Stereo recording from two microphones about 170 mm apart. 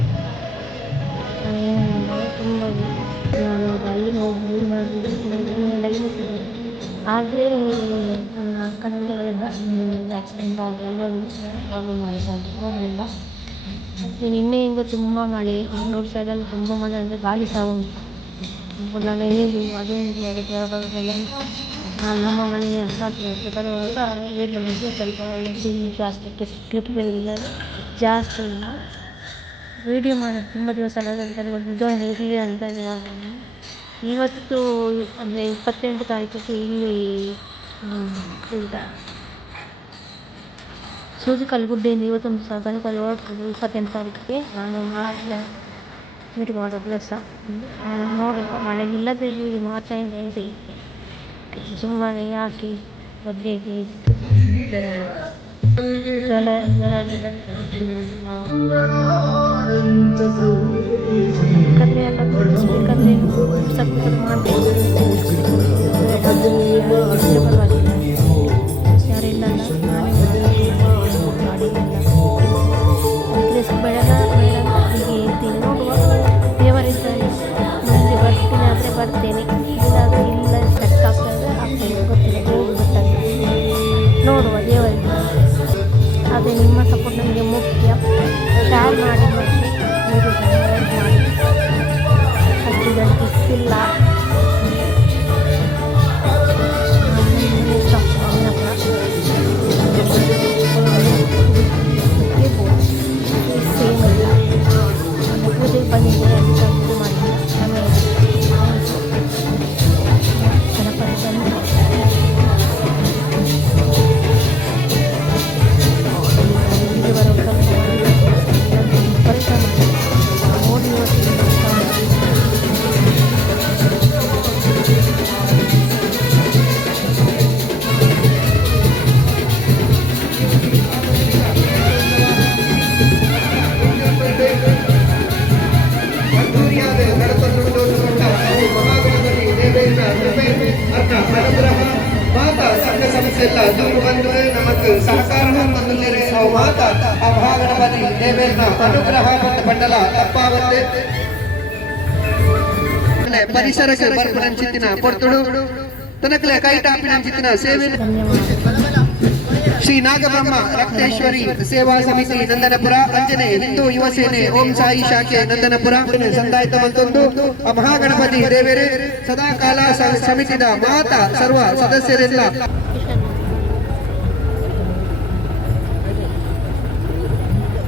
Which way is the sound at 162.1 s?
55° left (ahead or behind).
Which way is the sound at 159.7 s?
50° left (ahead or behind).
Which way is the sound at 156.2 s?
60° left (ahead or behind).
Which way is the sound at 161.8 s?
40° left (ahead or behind).